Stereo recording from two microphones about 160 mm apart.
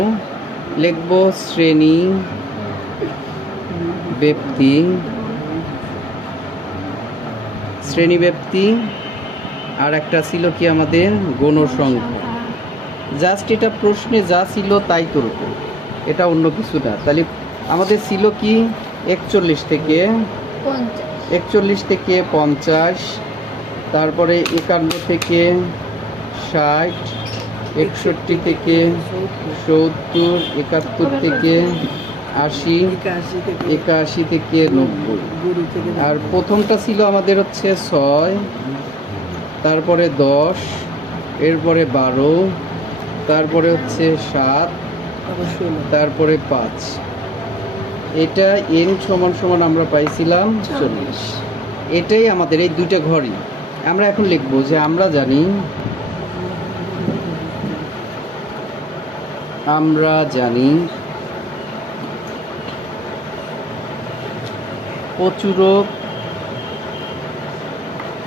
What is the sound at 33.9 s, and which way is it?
Speech, 35° left (ahead or behind).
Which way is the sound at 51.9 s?
45° left (ahead or behind).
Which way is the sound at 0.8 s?
45° left (ahead or behind).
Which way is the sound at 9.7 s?
55° left (ahead or behind).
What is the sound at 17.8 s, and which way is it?
Speech, 30° left (ahead or behind).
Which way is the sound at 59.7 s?
35° left (ahead or behind).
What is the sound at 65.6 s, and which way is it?
Speech, 30° left (ahead or behind).